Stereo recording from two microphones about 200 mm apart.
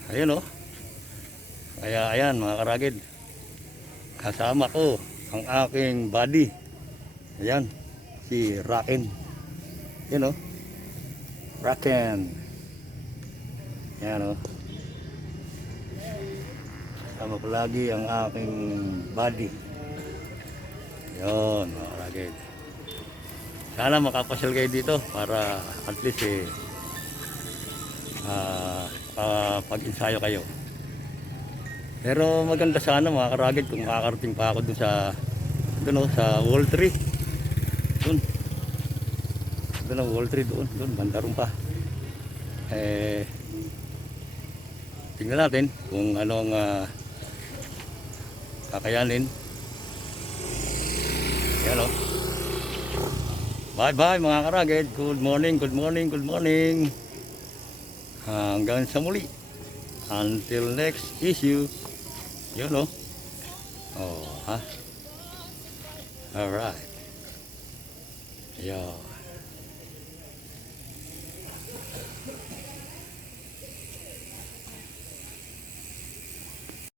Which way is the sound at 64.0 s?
Centre (ahead or behind).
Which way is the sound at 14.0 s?
10° right (ahead or behind).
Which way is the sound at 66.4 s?
Centre (ahead or behind).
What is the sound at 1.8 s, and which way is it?
Speech, centre (ahead or behind).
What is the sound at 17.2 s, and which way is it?
A man's voice, 15° right (ahead or behind).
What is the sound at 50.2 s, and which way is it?
Vehicle, 30° left (ahead or behind).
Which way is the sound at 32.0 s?
5° left (ahead or behind).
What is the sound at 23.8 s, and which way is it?
A man's voice, 5° left (ahead or behind).